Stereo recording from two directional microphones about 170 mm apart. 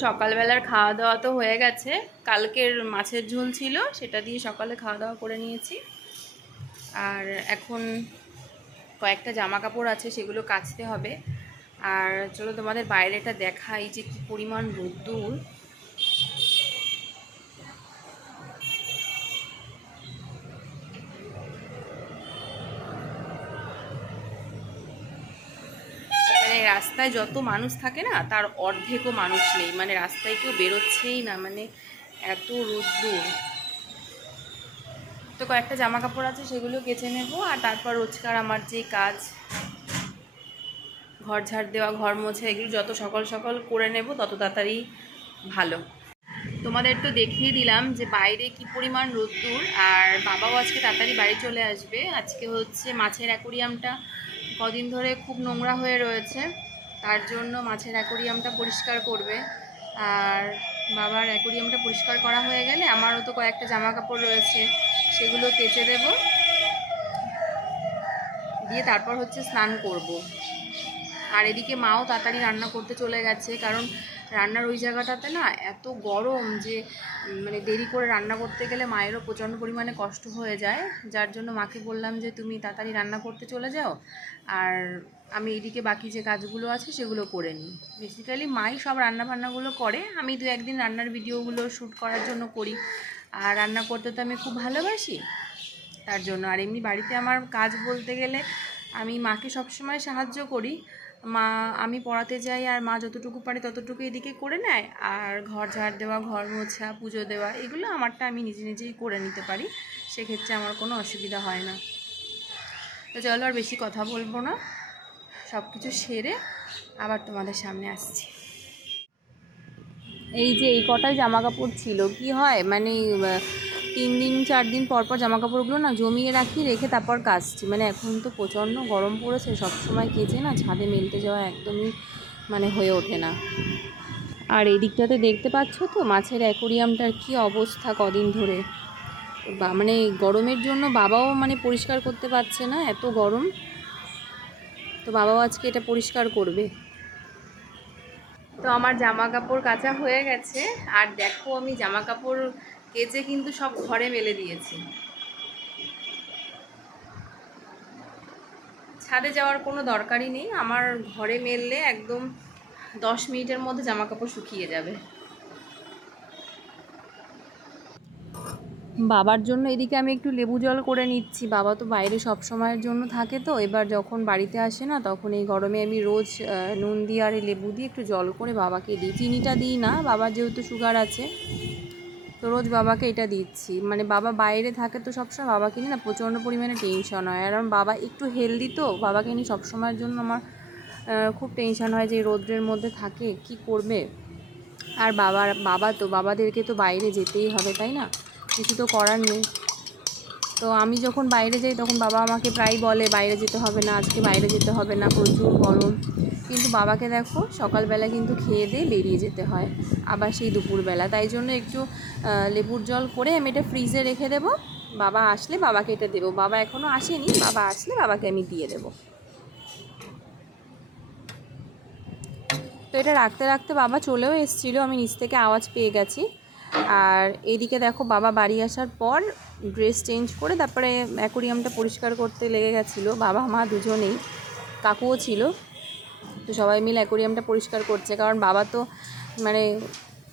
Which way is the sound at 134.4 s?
45° right (ahead or behind).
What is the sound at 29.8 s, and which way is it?
A woman's voice, centre (ahead or behind).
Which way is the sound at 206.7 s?
20° right (ahead or behind).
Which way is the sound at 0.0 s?
5° left (ahead or behind).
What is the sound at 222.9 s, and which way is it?
Speech, 25° right (ahead or behind).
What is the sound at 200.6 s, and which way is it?
Speech, 30° right (ahead or behind).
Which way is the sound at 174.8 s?
25° right (ahead or behind).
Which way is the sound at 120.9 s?
15° right (ahead or behind).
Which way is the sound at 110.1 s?
15° left (ahead or behind).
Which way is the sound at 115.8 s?
15° left (ahead or behind).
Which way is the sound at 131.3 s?
30° right (ahead or behind).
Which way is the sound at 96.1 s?
10° left (ahead or behind).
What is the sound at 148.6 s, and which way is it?
A woman's voice, 10° left (ahead or behind).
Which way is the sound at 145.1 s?
25° right (ahead or behind).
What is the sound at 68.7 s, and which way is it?
Speech, 10° left (ahead or behind).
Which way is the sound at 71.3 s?
10° left (ahead or behind).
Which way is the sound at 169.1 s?
35° right (ahead or behind).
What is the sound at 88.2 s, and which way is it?
A woman's voice, 10° left (ahead or behind).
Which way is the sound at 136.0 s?
20° right (ahead or behind).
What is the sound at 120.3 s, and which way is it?
Speech, 30° right (ahead or behind).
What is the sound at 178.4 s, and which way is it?
A woman's voice, 30° right (ahead or behind).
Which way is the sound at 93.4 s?
10° left (ahead or behind).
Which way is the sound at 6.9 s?
5° left (ahead or behind).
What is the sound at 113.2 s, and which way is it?
A woman's voice, 10° left (ahead or behind).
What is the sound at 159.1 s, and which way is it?
A woman's voice, 5° left (ahead or behind).